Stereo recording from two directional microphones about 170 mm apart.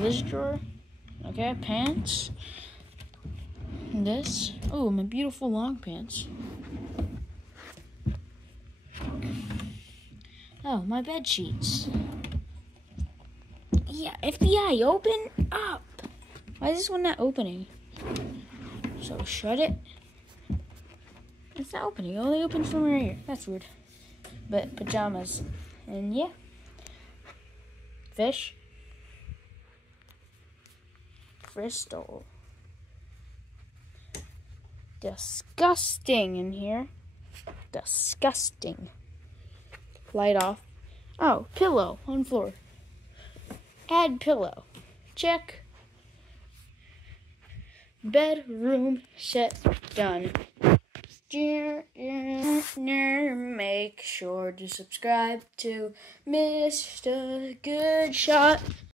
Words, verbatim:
this drawer. Okay, pants. This. Oh, my beautiful long pants. Oh, my bed sheets. Yeah, F B I, open up. Why is this one not opening? So shut it. It's not opening. It only opens from right here. That's weird. But pajamas. And yeah. Fish. Crystal. Disgusting in here. Disgusting. Light off. Oh, pillow on floor. Add pillow. Check. Bedroom set. Done. Make sure to subscribe to Mister Good Shot.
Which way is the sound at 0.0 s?
Centre (ahead or behind).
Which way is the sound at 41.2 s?
10° right (ahead or behind).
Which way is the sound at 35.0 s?
5° left (ahead or behind).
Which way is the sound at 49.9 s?
Centre (ahead or behind).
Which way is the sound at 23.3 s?
10° right (ahead or behind).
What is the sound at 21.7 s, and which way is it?
A woman's voice, centre (ahead or behind).